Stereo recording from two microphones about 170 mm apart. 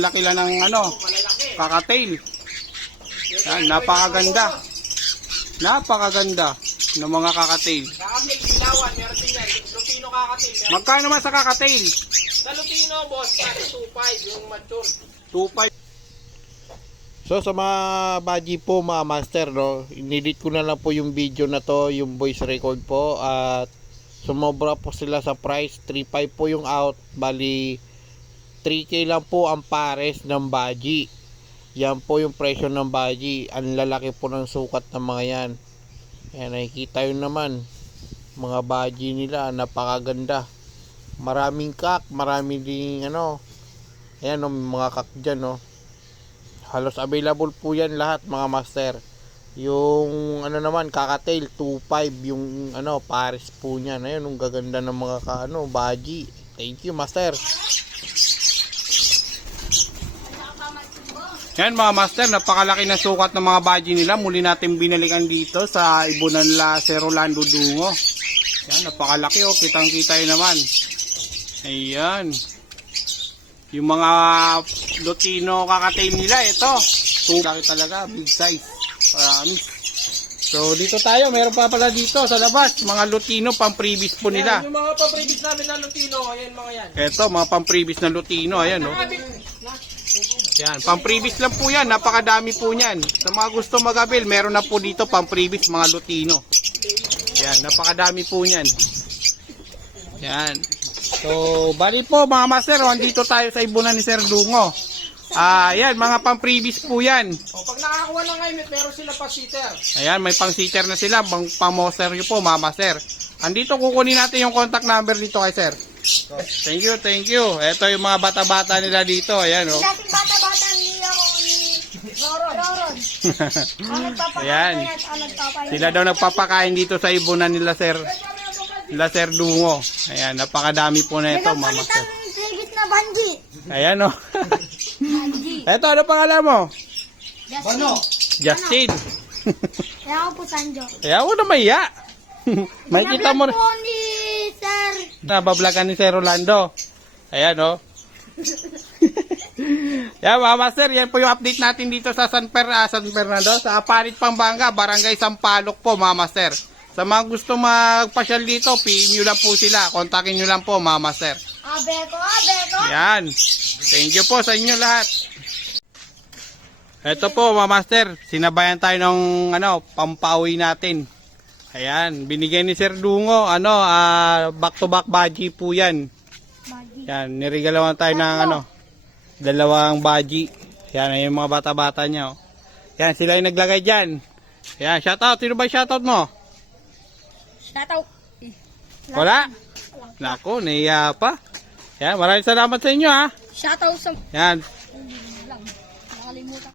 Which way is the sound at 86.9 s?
15° right (ahead or behind).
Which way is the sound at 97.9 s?
10° right (ahead or behind).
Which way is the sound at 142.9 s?
15° right (ahead or behind).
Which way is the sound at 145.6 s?
10° right (ahead or behind).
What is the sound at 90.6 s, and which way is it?
Speech, centre (ahead or behind).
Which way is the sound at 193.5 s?
55° left (ahead or behind).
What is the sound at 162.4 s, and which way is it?
Speech, centre (ahead or behind).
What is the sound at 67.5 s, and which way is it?
Speech, centre (ahead or behind).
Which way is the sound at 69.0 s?
15° right (ahead or behind).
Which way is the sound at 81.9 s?
25° right (ahead or behind).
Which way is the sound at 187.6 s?
45° left (ahead or behind).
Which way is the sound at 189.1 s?
10° right (ahead or behind).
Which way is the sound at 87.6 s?
5° right (ahead or behind).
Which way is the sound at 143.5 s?
10° left (ahead or behind).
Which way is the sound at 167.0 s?
5° right (ahead or behind).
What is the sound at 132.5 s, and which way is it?
A child's voice, 20° right (ahead or behind).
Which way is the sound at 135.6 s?
20° right (ahead or behind).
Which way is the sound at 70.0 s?
5° right (ahead or behind).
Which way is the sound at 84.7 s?
30° right (ahead or behind).